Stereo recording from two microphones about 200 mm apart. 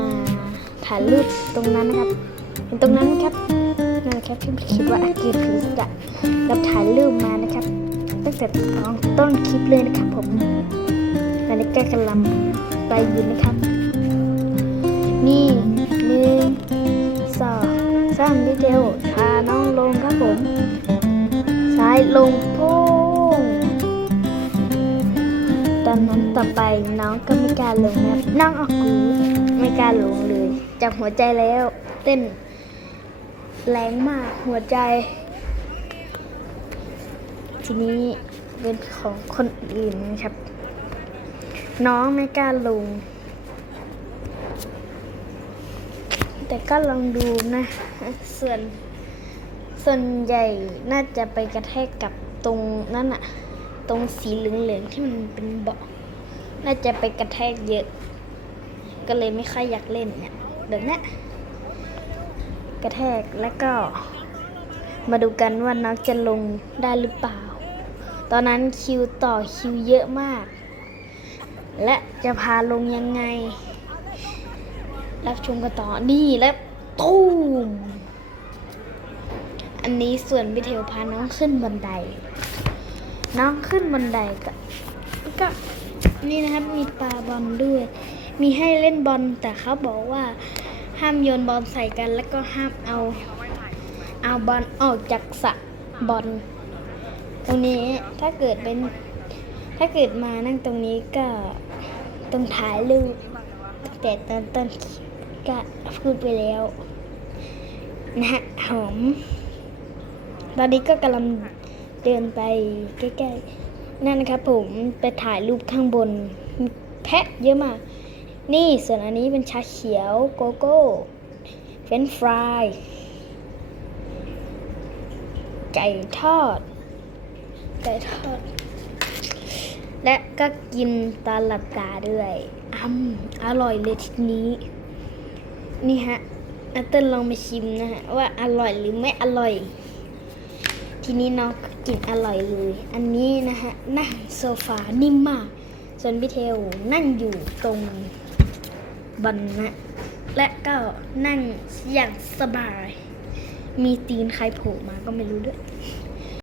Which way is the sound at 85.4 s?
20° right (ahead or behind).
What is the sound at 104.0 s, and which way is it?
A woman's voice, 35° right (ahead or behind).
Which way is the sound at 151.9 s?
45° right (ahead or behind).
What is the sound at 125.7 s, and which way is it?
A woman's voice, 30° right (ahead or behind).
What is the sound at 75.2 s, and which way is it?
A woman's voice, 25° right (ahead or behind).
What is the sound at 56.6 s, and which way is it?
A woman's voice, 20° right (ahead or behind).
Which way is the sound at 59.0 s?
25° right (ahead or behind).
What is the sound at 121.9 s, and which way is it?
A woman's voice, 35° right (ahead or behind).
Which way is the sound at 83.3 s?
15° right (ahead or behind).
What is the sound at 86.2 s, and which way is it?
A child's voice, 30° right (ahead or behind).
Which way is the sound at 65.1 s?
10° right (ahead or behind).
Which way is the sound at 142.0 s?
30° right (ahead or behind).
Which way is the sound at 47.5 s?
10° right (ahead or behind).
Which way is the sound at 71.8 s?
20° right (ahead or behind).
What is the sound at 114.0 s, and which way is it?
A woman's voice, 35° right (ahead or behind).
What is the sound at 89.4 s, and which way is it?
A woman's voice, 30° right (ahead or behind).